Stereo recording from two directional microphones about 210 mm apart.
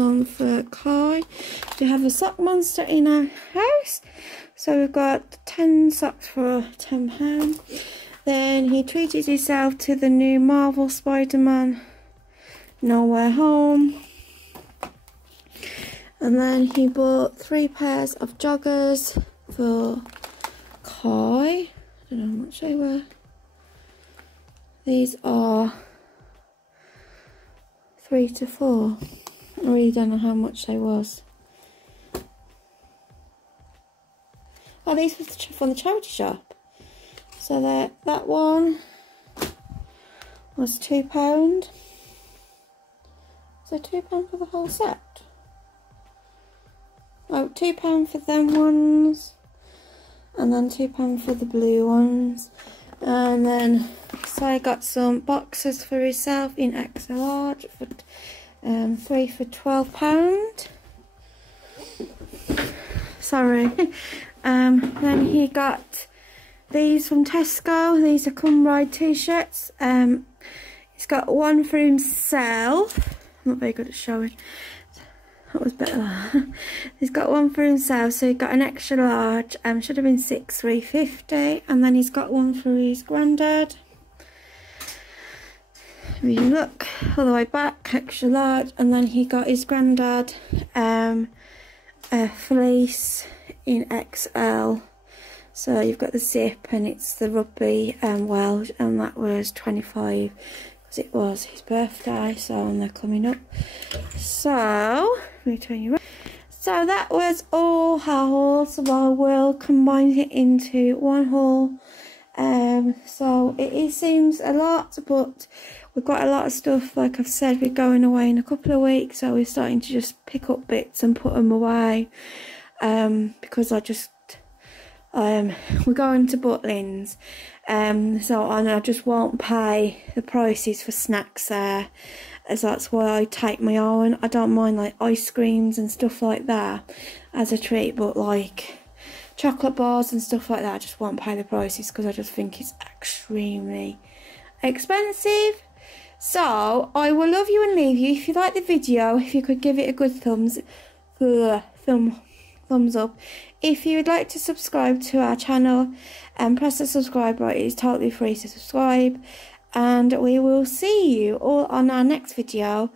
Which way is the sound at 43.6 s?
25° left (ahead or behind).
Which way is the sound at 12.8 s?
15° right (ahead or behind).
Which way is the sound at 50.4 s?
20° left (ahead or behind).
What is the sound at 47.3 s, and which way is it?
Speech, 25° left (ahead or behind).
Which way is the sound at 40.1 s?
5° left (ahead or behind).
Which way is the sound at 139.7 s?
Centre (ahead or behind).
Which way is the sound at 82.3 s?
35° right (ahead or behind).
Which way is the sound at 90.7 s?
Centre (ahead or behind).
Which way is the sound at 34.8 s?
30° left (ahead or behind).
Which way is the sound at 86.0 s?
Centre (ahead or behind).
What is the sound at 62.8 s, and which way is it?
Speech, 5° right (ahead or behind).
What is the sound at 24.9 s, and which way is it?
Speech, 25° left (ahead or behind).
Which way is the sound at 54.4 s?
5° left (ahead or behind).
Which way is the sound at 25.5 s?
5° left (ahead or behind).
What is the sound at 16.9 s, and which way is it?
Speech, 15° left (ahead or behind).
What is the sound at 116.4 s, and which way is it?
Speech, centre (ahead or behind).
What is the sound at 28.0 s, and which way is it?
Speech, 10° left (ahead or behind).